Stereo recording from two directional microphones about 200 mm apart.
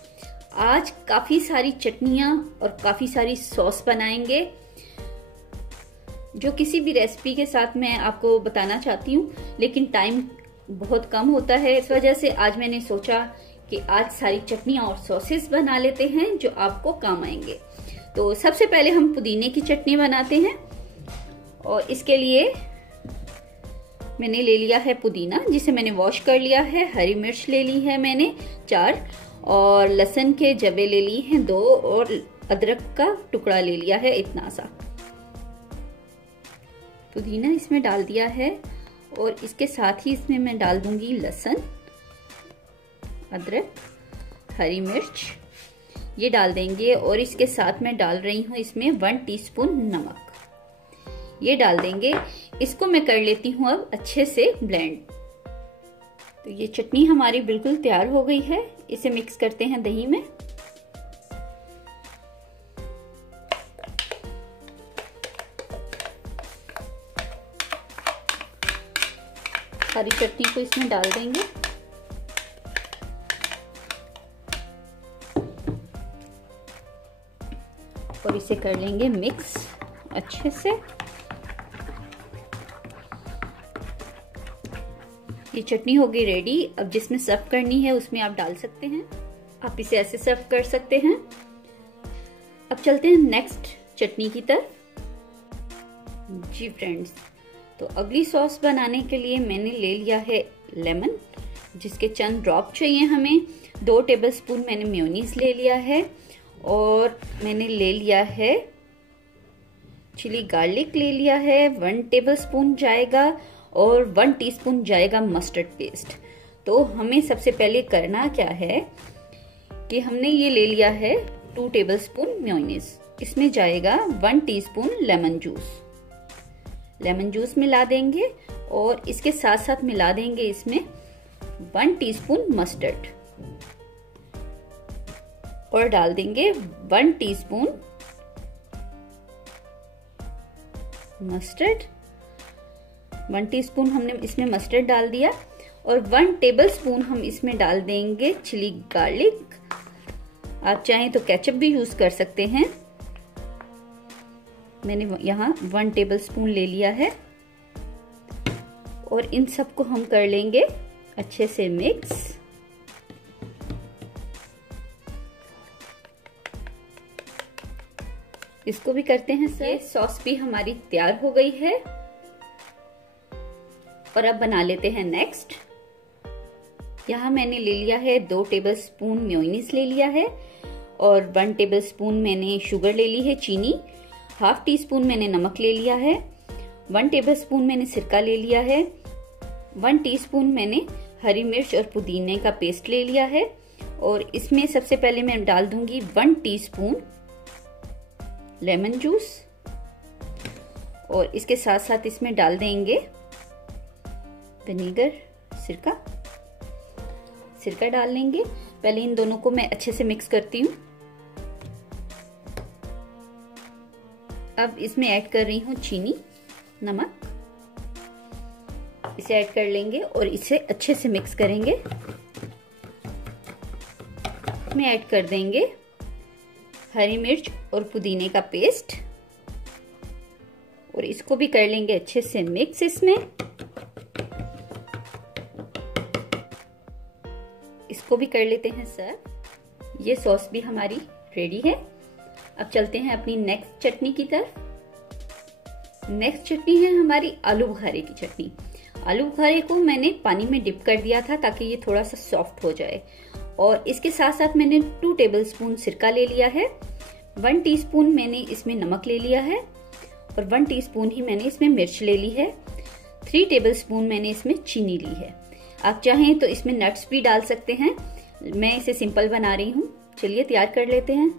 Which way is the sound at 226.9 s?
40° right (ahead or behind).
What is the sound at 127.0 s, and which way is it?
A woman's voice, 45° right (ahead or behind).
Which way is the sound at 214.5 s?
45° right (ahead or behind).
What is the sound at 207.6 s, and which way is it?
Speech, 40° right (ahead or behind).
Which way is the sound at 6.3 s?
45° right (ahead or behind).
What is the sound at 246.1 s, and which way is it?
A woman's voice, 40° right (ahead or behind).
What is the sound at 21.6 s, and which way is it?
A woman's voice, 30° right (ahead or behind).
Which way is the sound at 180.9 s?
45° right (ahead or behind).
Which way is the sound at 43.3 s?
50° right (ahead or behind).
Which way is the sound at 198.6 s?
45° right (ahead or behind).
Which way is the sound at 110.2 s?
45° right (ahead or behind).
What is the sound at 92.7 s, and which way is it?
Speech, 35° right (ahead or behind).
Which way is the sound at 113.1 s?
45° right (ahead or behind).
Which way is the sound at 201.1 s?
45° right (ahead or behind).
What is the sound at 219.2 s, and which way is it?
A woman's voice, 40° right (ahead or behind).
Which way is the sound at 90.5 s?
35° right (ahead or behind).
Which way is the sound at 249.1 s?
45° right (ahead or behind).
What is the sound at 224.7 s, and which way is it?
A woman's voice, 40° right (ahead or behind).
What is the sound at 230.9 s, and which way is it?
A woman's voice, 40° right (ahead or behind).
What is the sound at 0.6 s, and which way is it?
A woman's voice, 45° right (ahead or behind).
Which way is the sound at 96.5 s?
40° right (ahead or behind).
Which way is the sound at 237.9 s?
45° right (ahead or behind).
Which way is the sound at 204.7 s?
45° right (ahead or behind).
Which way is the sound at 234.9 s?
Centre (ahead or behind).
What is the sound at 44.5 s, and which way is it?
Speech, 45° right (ahead or behind).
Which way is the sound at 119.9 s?
45° right (ahead or behind).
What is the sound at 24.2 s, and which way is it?
Speech, 45° right (ahead or behind).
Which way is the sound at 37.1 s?
45° right (ahead or behind).